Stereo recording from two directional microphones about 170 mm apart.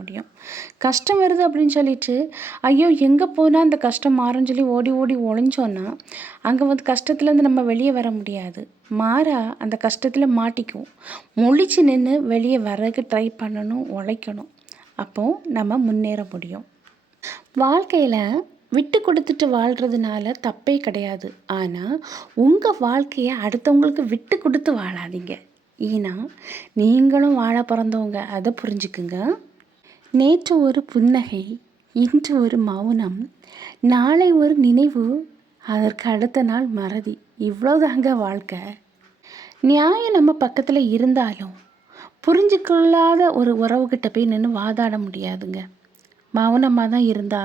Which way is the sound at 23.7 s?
10° right (ahead or behind).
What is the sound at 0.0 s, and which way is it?
A woman's voice, 15° right (ahead or behind).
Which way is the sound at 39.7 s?
20° right (ahead or behind).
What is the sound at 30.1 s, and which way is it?
A woman's voice, 30° right (ahead or behind).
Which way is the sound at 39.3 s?
20° right (ahead or behind).